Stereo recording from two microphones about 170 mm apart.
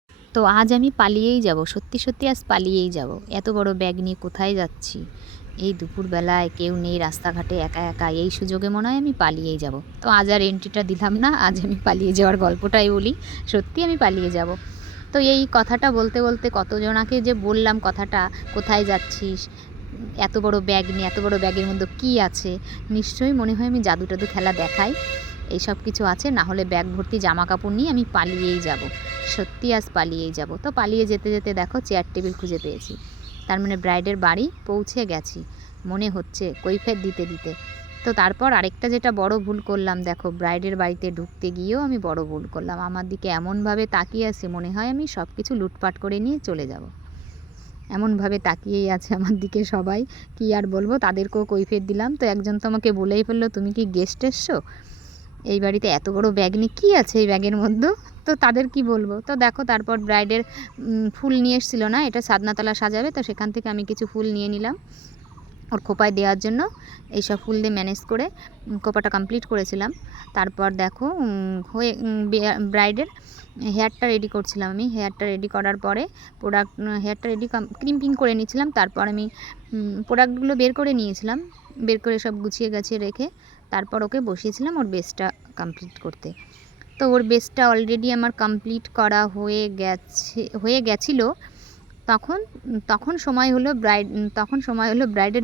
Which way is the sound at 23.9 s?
25° right (ahead or behind).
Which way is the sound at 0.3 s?
55° right (ahead or behind).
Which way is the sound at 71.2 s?
15° right (ahead or behind).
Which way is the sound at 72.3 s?
30° right (ahead or behind).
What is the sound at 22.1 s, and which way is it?
A woman's voice, 30° right (ahead or behind).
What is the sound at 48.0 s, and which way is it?
A woman's voice, 20° right (ahead or behind).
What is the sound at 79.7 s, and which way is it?
Speech, 20° right (ahead or behind).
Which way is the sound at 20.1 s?
30° right (ahead or behind).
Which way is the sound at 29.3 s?
25° right (ahead or behind).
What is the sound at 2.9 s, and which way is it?
A woman's voice, 35° right (ahead or behind).